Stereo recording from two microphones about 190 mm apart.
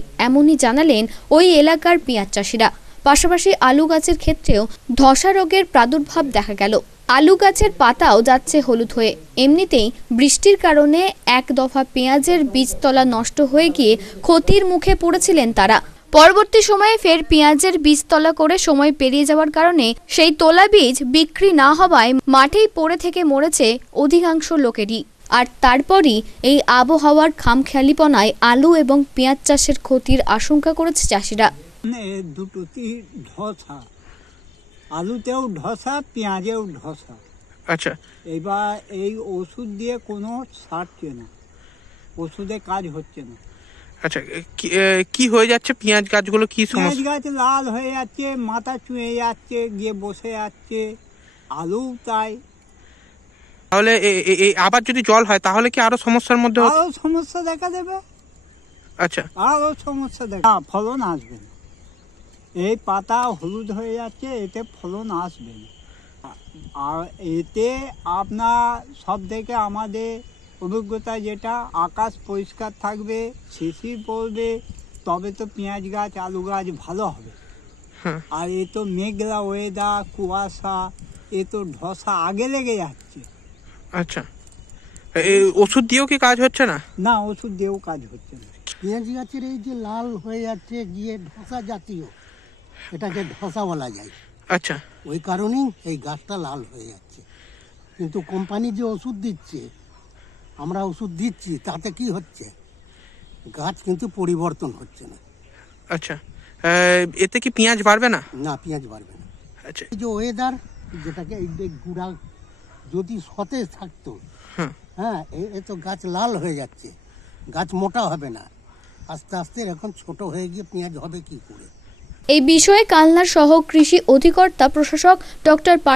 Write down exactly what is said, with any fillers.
এমনই জানালেন ওই এলাকার পেঁয়াজ চাষিরা। পাশাপাশি আলু গাছের ক্ষেত্রেও ধসা রোগের প্রাদুর্ভাব দেখা গেল। আলু গাছের পাতাও যাচ্ছে হলুদ হয়ে। এমনিতেই বৃষ্টির কারণে এক দফা পেঁয়াজের বীজতলা নষ্ট হয়ে গিয়ে ক্ষতির মুখে পড়েছিলেন তারা। পরবর্তী সময়ে ফের পেঁয়াজের বীজতলা করে সময় পেরিয়ে যাওয়ার কারণে সেই তোলা বীজ বিক্রি না হওয়ায় মাঠেই পড়ে থেকে মরেছে অধিকাংশ লোকেরই। আর তারপরই এই আবহাওয়ার খামখেয়ালিপনায় আলু এবং পেঁয়াজ চাষের ক্ষতির আশঙ্কা করেছে চাষিরা। দুটোতেই ধসা, আলুতেও ধসা, পেঁয়াজেও ধসা। আচ্ছা, এবার এই ওষুধ দিয়ে কোনো সারছে না, ওষুধে কাজ হচ্ছে না। আচ্ছা, কি হয়ে যাচ্ছে পেঁয়াজ গাছগুলো? কি সমস্যা? পেঁয়াজ গাছ লাল হয়ে যাচ্ছে, মাথা চুঁয়ে যাচ্ছে, গিয়ে বসে যাচ্ছে, আলু তাই। তাহলে আবার যদি জল হয় তাহলে কি আরো সমস্যার মধ্যে আরো সমস্যা দেখা দেবে? আচ্ছা, আরো সমস্যা দেখা, ফলন আসবে না। এই পাতা হলুদ হয়ে যাচ্ছে, এতে ফলন আসবে না। আর এতে আপনার সব থেকে আমাদের অভিজ্ঞতা যেটা, আকাশ পরিষ্কার থাকবে, শিশির পড়বে, তবে তো পেঁয়াজ গাছ আলু গাছ ভালো হবে। আর এ তো মেঘলা ওয়েদার, কুয়াশা, এ তো ধসা আগে লেগে যাচ্ছে। আচ্ছা, এই ওষুধ দিয়েও কি কাজ হচ্ছে না? না, ওষুধ দিয়েও কাজ হচ্ছে না। পেঁয়াজ গাছের এই যে লাল হয়ে যাচ্ছে, গিয়ে ধসা জাতীয়, এটাকে ধসা বলা যায়। আচ্ছা, ওই কারণেই এই গাছটা লাল হয়ে যাচ্ছে। কিন্তু কোম্পানি যে ওষুধ দিচ্ছে, আমরা ওষুধ দিচ্ছি, তাতে কি হচ্ছে? গাছ কিন্তু পরিবর্তন হচ্ছে না। আচ্ছা, এতে কি পেঁয়াজ বাড়বে না? না, পেঁয়াজ বাড়বে না। আচ্ছা, এই যে ওয়েদার, যেটাকে এই গুড়া যদি সতেজ থাকতো, হ্যাঁ, এ তো গাছ লাল হয়ে যাচ্ছে, গাছ মোটা হবে না, আস্তে আস্তে এখন ছোট হয়ে গিয়ে পেঁয়াজ হবে কি করে? এই বিষয়ে কালনার সহ কৃষি অধিকর্তা প্রশাসক ডক্টর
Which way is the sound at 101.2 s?
35° right (ahead or behind).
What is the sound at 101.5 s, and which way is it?
Speech, 15° right (ahead or behind).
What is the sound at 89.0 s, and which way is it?
Speech, centre (ahead or behind).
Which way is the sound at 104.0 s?
15° right (ahead or behind).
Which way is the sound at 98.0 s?
Centre (ahead or behind).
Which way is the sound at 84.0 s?
10° right (ahead or behind).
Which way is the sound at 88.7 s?
5° right (ahead or behind).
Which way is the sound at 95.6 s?
35° right (ahead or behind).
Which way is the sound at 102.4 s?
35° right (ahead or behind).